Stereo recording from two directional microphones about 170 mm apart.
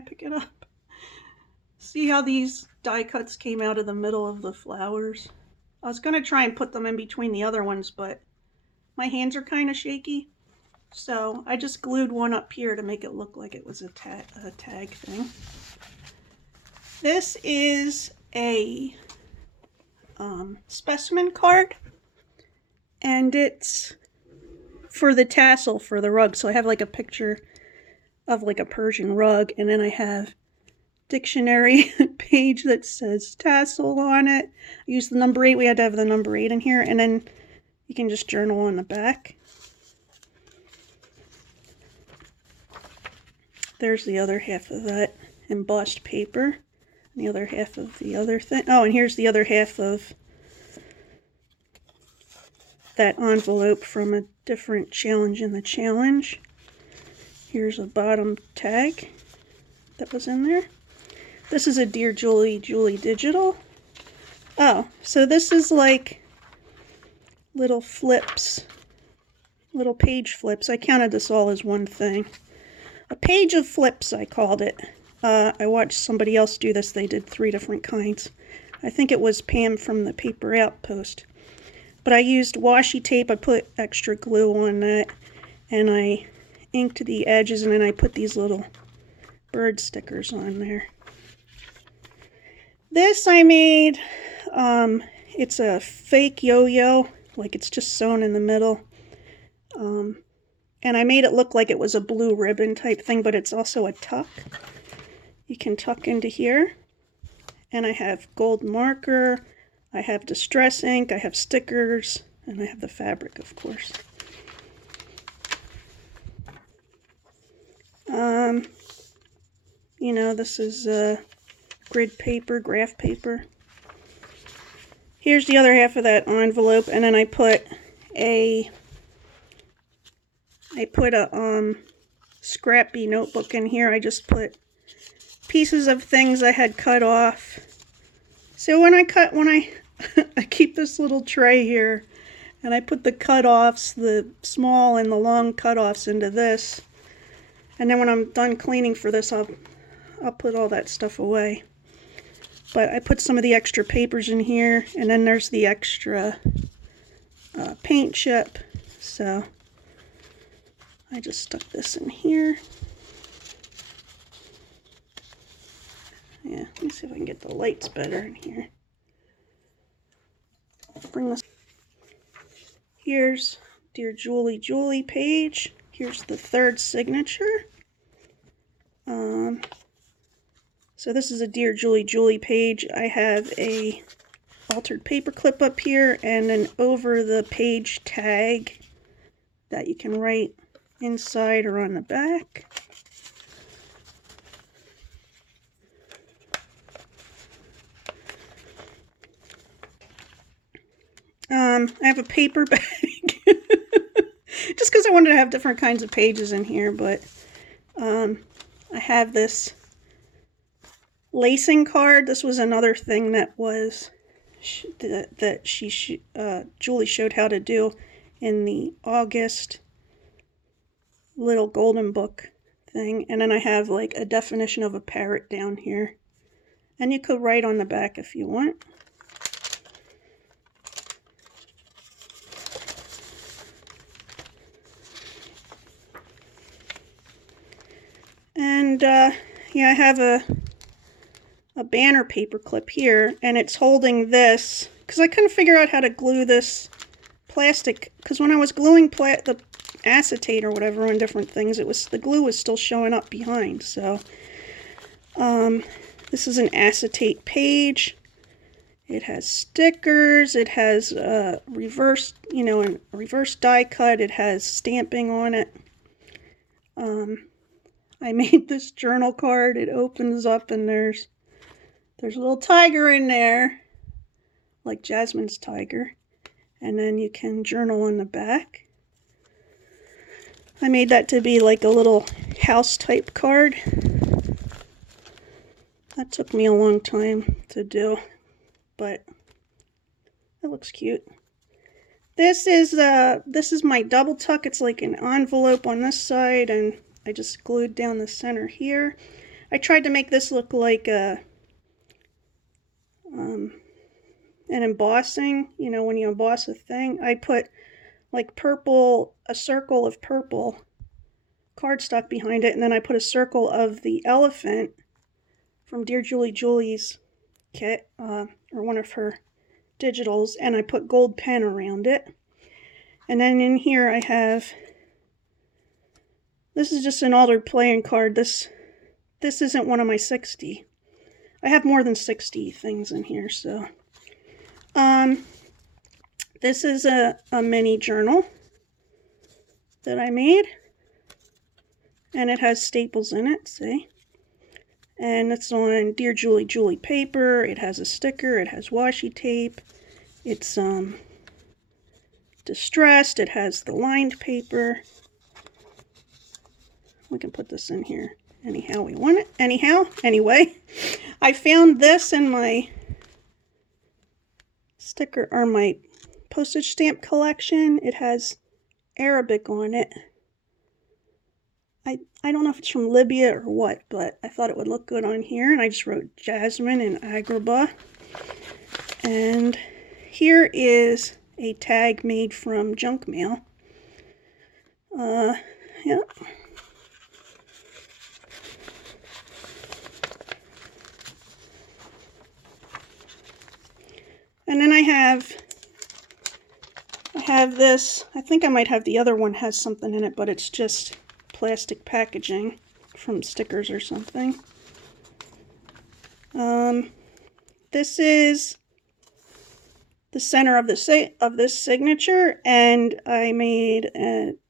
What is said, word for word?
pick it up. See how these die cuts came out of the middle of the flowers? I was going to try and put them in between the other ones, but my hands are kind of shaky. So I just glued one up here to make it look like it was a, ta a tag thing. This is a um, specimen card, and it's for the tassel for the rug. So I have like a picture of like a Persian rug, and then I have dictionary page that says tassel on it. I used the number eight. We had to have the number eight in here, and then you can just journal on the back. There's the other half of that embossed paper. And the other half of the other thing. Oh, and here's the other half of that envelope from a different challenge in the challenge. Here's a bottom tag that was in there. This is a Dear Julie, Julie Digital. Oh, so this is like little flips, little page flips. I counted this all as one thing. A page of flips, I called it. Uh, I watched somebody else do this. They did three different kinds. I think it was Pam from the Paper Outpost. But I used washi tape. I put extra glue on that, and I inked the edges, and then I put these little bird stickers on there. This I made, um, it's a fake yo-yo, like it's just sewn in the middle. Um, and I made it look like it was a blue ribbon type thing, but it's also a tuck. You can tuck into here. And I have gold marker, I have distress ink, I have stickers, and I have the fabric, of course. Um, you know, this is uh, grid paper, graph paper. Here's the other half of that envelope, and then I put a, I put a um, scrappy notebook in here. I just put pieces of things I had cut off. So when I cut, when I, I keep this little tray here, and I put the cut-offs, the small and the long cut-offs into this. And then when I'm done cleaning for this, I'll, I'll put all that stuff away. But I put some of the extra papers in here, and then there's the extra uh, paint chip. So I just stuck this in here. Yeah, let me see if I can get the lights better in here. Bring this. Here's Dear Julie, Julie page. Here's the third signature. Um, so this is a Dear Julie, Julie page. I have a altered paper clip up here and an over the page tag that you can write inside or on the back. Um, I have a paper bag, just because I wanted to have different kinds of pages in here, but um, I have this lacing card. This was another thing that was, sh that, that she, sh uh, Julie showed how to do in the August little golden book thing. And then I have like a definition of a parrot down here. And you could write on the back if you want. And uh, yeah, I have a, a banner paper clip here, and it's holding this, because I couldn't figure out how to glue this plastic, because when I was gluing pla the acetate or whatever on different things, it was the glue was still showing up behind. So um, this is an acetate page. It has stickers, it has uh, reverse, you know, a reverse die cut, it has stamping on it. Um, I made this journal card. It opens up and there's there's a little tiger in there, like Jasmine's tiger. And then you can journal on the back. I made that to be like a little house type card. That took me a long time to do, but it looks cute. This is uh this is my double tuck. It's like an envelope on this side, and I just glued down the center here. I tried to make this look like a um, an embossing, you know, when you emboss a thing. I put like purple, a circle of purple cardstock behind it, and then I put a circle of the elephant from Dear Julie Julie's kit, uh, or one of her digitals, and I put gold pen around it. And then in here I have, this is just an altered playing card. This this isn't one of my sixty. I have more than sixty things in here, so. Um, this is a, a mini journal that I made. And it has staples in it, see? And it's on Dear Julie Julie paper. It has a sticker. It has washi tape. It's um distressed. It has the lined paper. We can put this in here anyhow we want it. Anyhow, anyway, I found this in my sticker or my postage stamp collection. It has Arabic on it. I, I don't know if it's from Libya or what, but I thought it would look good on here, and I just wrote Jasmine and Agrabah. And here is a tag made from junk mail. Uh, yeah. And then I have, I have this, I think I might have the other one has something in it, but it's just plastic packaging from stickers or something. Um, this is the center of the of this signature, and I made a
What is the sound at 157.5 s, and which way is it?
Speech, 45° right (ahead or behind).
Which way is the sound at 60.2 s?
50° right (ahead or behind).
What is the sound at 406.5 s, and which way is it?
Speech, 50° right (ahead or behind).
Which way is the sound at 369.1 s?
45° right (ahead or behind).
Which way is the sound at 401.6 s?
45° right (ahead or behind).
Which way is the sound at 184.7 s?
45° right (ahead or behind).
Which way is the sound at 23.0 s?
30° right (ahead or behind).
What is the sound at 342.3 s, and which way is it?
Speech, 55° right (ahead or behind).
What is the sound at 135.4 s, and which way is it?
Speech, 50° right (ahead or behind).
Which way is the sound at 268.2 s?
35° right (ahead or behind).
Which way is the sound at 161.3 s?
55° right (ahead or behind).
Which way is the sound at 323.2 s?
50° right (ahead or behind).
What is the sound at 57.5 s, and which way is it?
Speech, 45° right (ahead or behind).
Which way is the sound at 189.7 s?
30° right (ahead or behind).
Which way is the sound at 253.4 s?
50° right (ahead or behind).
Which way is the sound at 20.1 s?
45° right (ahead or behind).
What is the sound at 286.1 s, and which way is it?
Speech, 45° right (ahead or behind).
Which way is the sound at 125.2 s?
40° right (ahead or behind).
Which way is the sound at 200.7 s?
50° right (ahead or behind).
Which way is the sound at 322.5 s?
50° right (ahead or behind).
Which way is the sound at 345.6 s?
50° right (ahead or behind).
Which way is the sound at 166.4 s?
35° right (ahead or behind).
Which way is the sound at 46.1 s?
45° right (ahead or behind).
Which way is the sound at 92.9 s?
35° right (ahead or behind).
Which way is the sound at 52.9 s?
50° right (ahead or behind).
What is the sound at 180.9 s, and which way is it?
Speech, 50° right (ahead or behind).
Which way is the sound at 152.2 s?
40° right (ahead or behind).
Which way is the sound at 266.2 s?
55° right (ahead or behind).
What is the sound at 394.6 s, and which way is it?
Speech, 50° right (ahead or behind).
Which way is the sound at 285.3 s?
35° right (ahead or behind).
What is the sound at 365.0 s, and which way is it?
Speech, 45° right (ahead or behind).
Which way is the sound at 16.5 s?
15° right (ahead or behind).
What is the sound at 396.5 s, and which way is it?
Typing, 20° right (ahead or behind).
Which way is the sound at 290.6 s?
55° right (ahead or behind).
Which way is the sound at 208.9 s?
30° right (ahead or behind).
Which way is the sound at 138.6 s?
55° right (ahead or behind).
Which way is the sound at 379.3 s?
50° right (ahead or behind).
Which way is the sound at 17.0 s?
40° right (ahead or behind).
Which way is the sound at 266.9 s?
50° right (ahead or behind).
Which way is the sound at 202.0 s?
55° right (ahead or behind).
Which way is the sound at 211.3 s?
45° right (ahead or behind).